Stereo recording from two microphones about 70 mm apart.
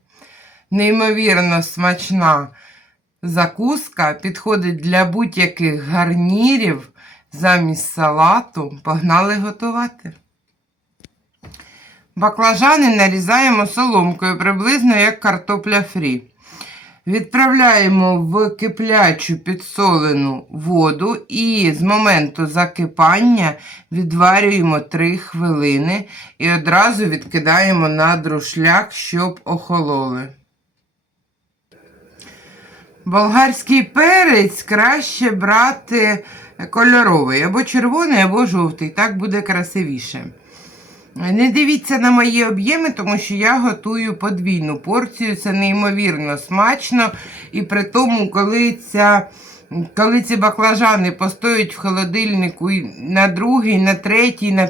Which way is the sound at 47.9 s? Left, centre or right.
Right.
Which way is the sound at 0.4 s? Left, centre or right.
Right.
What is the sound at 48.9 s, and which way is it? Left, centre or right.
Speech, right.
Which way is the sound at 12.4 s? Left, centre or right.
Centre.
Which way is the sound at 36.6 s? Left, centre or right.
Right.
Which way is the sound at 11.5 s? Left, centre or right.
Right.